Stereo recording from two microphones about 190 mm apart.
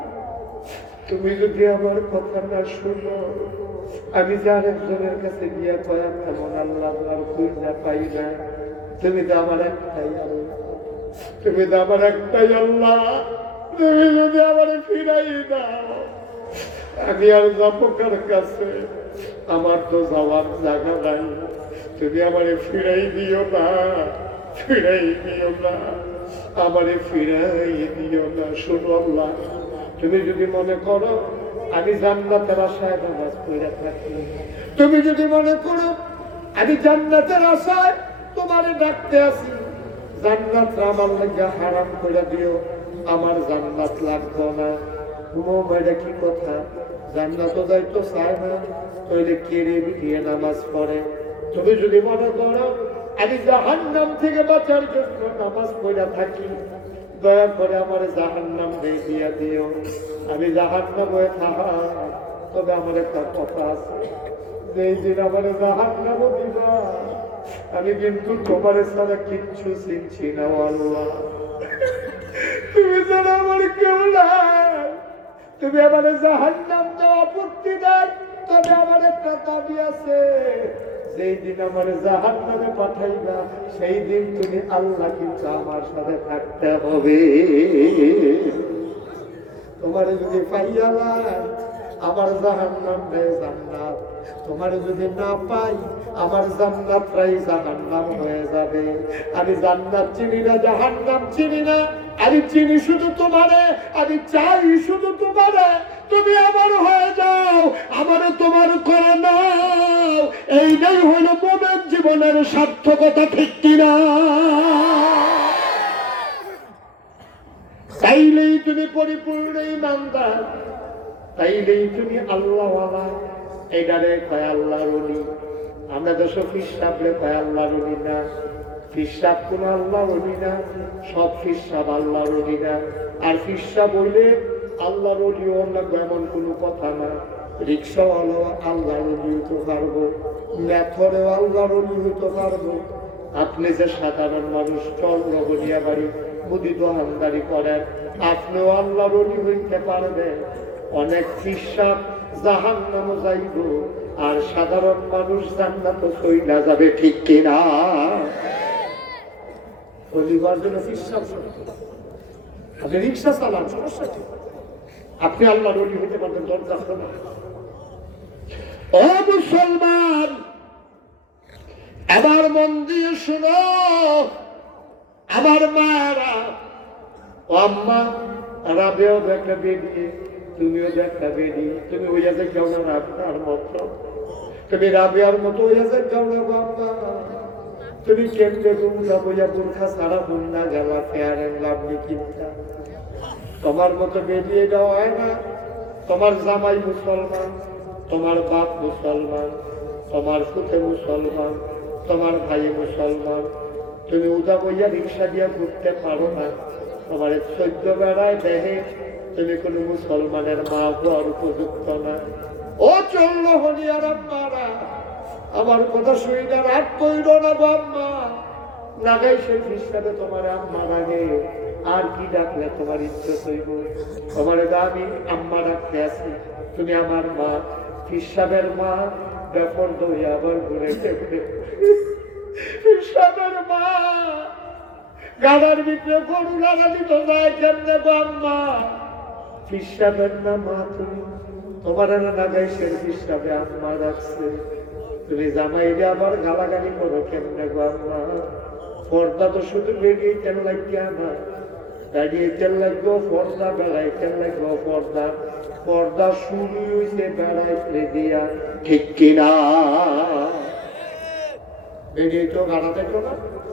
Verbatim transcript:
তুমি যদি আমার কথাটা শুনো, আমি যার একজনের কাছে গিয়া কয়া তেমন আল্লাহ আর খুঁজা পাই না। তুমি তো আমার একটাই আল্লাহ, তুমি তো আমার একটাই আল্লাহ। তুমি যদি আমার ফিরাই দাও, আমি আর যাবো কার কাছে? আমার তো যাওয়ার জায়গা নাই। তুমি আমারে ফিরাই দিও না, ফিরাই দিও না, আমারে ফিরাই দিও না। শুনো আল্লাহ, তুমি যদি মনে করো আমি জান্নাতের আশায় নামাজ পড়ে থাকি, তুমি যদি মনে করো আমি জান্নাতের আশায় তোমারে ডাকতে আসি, জান্নাত আমার লাগা হারাম করে দিও, আমার জান্নাত লাগবে না। মোবাইলে কি কথা, জান্নাত যাইতো চায় না, তাইলে কেড়ে বিটিয়ে নামাজ পড়ে। তুমি যদি মনে করো আমি জাহান্নাম থেকে বাঁচার জন্য নামাজ পড়ে থাকি, দয়া করে আমার জাহান্নাম দিয়ে দিও, আমি জাহান্নাম হয়ে থাকা। তবে আমার একটা কথা আছে, যেই দিন আমার জাহান্নামও দিবা, আমি কিন্তু তোমার ছাড়া কিচ্ছু চিনছি না আল্লাহ। তুমি ছাড়া আমার কেউ নাই, তুমি আমার জাহান্নাম তো আপত্তি নাই, তবে আমার একটা দাবি আছে, যেই দিন আমার জাহান্নামে পাঠাইবা সেই দিন তুমি আল্লাহ কিন্তু আমার সাথে থাকতে হবে। তোমার যদি পাইয়ালা আমার জাহান্নাম রে জান্নাত, তোমার যদি না পাই আমার জান্নাতটাই জাহান্নাম হয়ে যাবে। আমি জান্নাত চিনি না, জাহান্নাম চিনি না, আমি চিনি শুধু তোমারে, আমি চাই শুধু তোমারে। তুমি আমার হয়ে যাও, আমারে তোমার করে নাও, এইটাই হইল মুমিন জীবনের সার্থকতা, ঠিক কিনা? তাইলেই তুমি পরিপূর্ণ ইমানদার, তাইলেই তুমি আল্লাহওয়ালা। এইটারে কয় আল্লাহর ওলি। আমরা তো সব ফিসাবরে কয় আল্লাহর ওলি না, ফিসাব কোন আল্লাহর ওলি না, সব ফিসাব আল্লাহর ওলি না। আর ফিসাব বললে আল্লাহর ওলিও লাগবে এমন কোনো কথা না। রিক্সাওয়ালাও আল্লাহর ওলি হইতে পারবো, মেথরেও আল্লাহর ওলি হইতে পারবো। আপনি যে সাধারণ মানুষ চল রবনিয়া বাড়ি মুদি দোকানদারি করেন, আপনিও আল্লাহর ওলি হইতে পারবেন। অনেক ফিসাব জাহান্নামে যাইব, আর সাধারণ মানুষ জান্নাতে চইলা যাবে, ঠিক কিনা? বলিবার জন্য ফিসাব আপনি রিক্সা চালান, সমস্যা কি? আপনি আল্লাহর ওলি হইতে পারবেন, দরজা খোলা। ও মুসলমান, আমার মন দিয়ে শুনো, আমার মায়েরা, ও আম্মা, রাবেও একটা বেরিয়ে, তুমিও একটা বেরিয়ে, তুমি হইয়া যাই যাও না রাবেয়ার মতো, তুমি রাবেয়ার মতো হইয়া যাই যাও না বাবা। তুমি কেমনে বুঝা বইয়া বোরখা সারা বন্যা গেলা ফেয়ার এন্ড লাভলি কিনতা, তোমার মতো বেরিয়ে দেওয়া হয় না। তোমার জামাই মুসলমান, তোমার বাপ মুসলমান, তোমার ফুতে মুসলমান, তোমার ভাই মুসলমান, তুমি উদা বইয়া রিক্সা দিয়া ঘুরতে পারো না। তোমার সহ্য বেড়ায় দেহে তুমি কোন মুসলমানের মা হওয়ার উপযুক্ত না। ও চলল হলিয়ার আম্মারা, আমার কথা শুইনা রাত কইল না বাম্মা, লাগাই সে হিসাবে তোমার আম্মা লাগে। আর কি ডাকলে তোমার ইচ্ছে হইব? তোমার আমি আম্মা ডাকতে আছি, তুমি আমার মা, হিসাবের মা। ব্যাপার দই আবার ঘুরে হিসাবের মা গাড়ার ভিতরে গরু লাগা দিত যায় কেমনে বাম্মা? হিসাবের না মা তুমি, তোমার লাগাইছেন হিসাবে আম্মা রাখছে। তুমি জামাইরে আবার গালাগালি করো কেমনে বাম্মা? পর্দা তো শুধু বেরিয়ে কেন লাগিয়া না, দাঁড়িয়ে তেল লাগবো পর্দা, বেড়ায় তেল লাগবো পর্দা। পর্দা শুরু হইছে বেড়াইতে দিয়া, ঠিক কিনা? বেরিয়ে তো গাড়া দেখো না।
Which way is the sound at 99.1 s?
Centre (ahead or behind).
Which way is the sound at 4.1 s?
45° right (ahead or behind).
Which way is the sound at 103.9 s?
45° right (ahead or behind).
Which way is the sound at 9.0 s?
45° right (ahead or behind).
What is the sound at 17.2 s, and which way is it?
Speech, 45° right (ahead or behind).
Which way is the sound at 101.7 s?
45° right (ahead or behind).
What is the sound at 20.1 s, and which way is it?
Speech, 45° right (ahead or behind).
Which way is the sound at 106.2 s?
45° right (ahead or behind).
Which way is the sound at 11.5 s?
45° right (ahead or behind).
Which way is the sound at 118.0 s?
45° right (ahead or behind).